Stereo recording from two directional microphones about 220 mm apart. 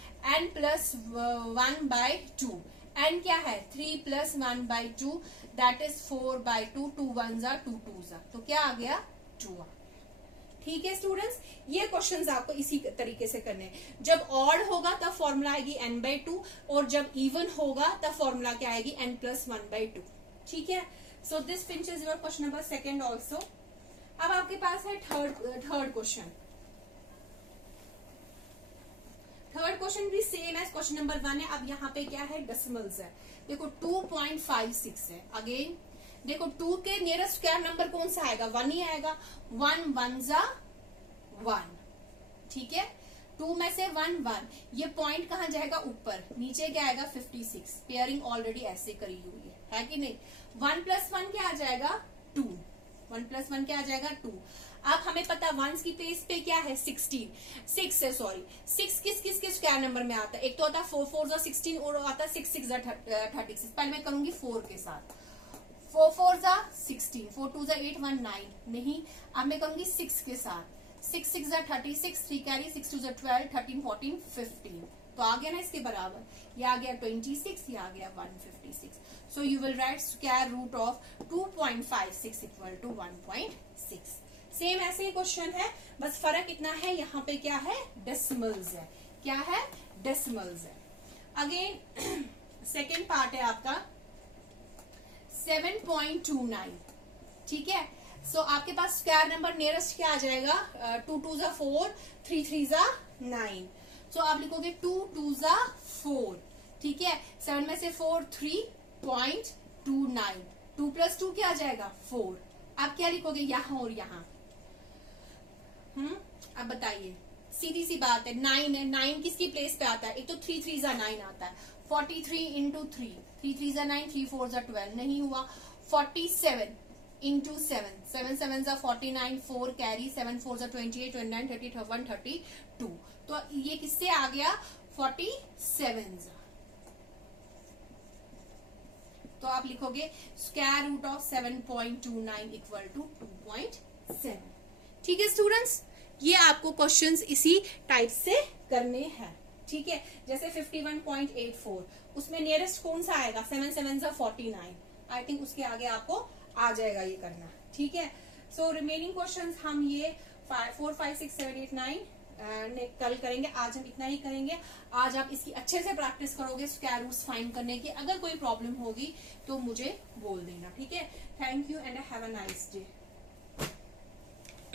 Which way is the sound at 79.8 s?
20° right (ahead or behind).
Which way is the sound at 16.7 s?
30° right (ahead or behind).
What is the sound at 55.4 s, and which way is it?
A woman's voice, 25° right (ahead or behind).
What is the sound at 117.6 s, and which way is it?
A woman's voice, 25° right (ahead or behind).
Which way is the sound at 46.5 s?
20° right (ahead or behind).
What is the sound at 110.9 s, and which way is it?
A woman's voice, 20° right (ahead or behind).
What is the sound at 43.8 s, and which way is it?
A woman's voice, 20° right (ahead or behind).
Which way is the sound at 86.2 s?
30° right (ahead or behind).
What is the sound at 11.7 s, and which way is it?
A woman's voice, 35° right (ahead or behind).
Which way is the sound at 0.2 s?
20° right (ahead or behind).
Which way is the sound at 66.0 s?
15° right (ahead or behind).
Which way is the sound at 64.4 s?
5° left (ahead or behind).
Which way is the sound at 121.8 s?
20° right (ahead or behind).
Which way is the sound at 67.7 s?
20° right (ahead or behind).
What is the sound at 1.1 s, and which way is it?
A woman's voice, 20° right (ahead or behind).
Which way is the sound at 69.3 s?
20° right (ahead or behind).